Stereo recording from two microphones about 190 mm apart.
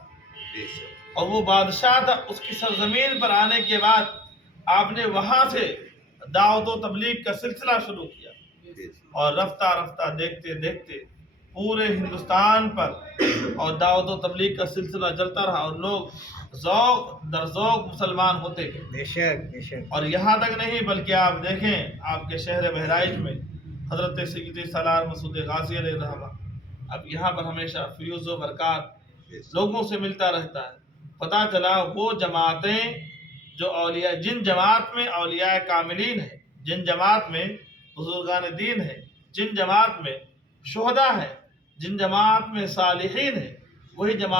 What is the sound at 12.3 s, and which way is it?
A man's voice, centre (ahead or behind).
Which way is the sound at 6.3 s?
Centre (ahead or behind).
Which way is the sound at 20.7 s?
25° left (ahead or behind).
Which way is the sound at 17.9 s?
25° left (ahead or behind).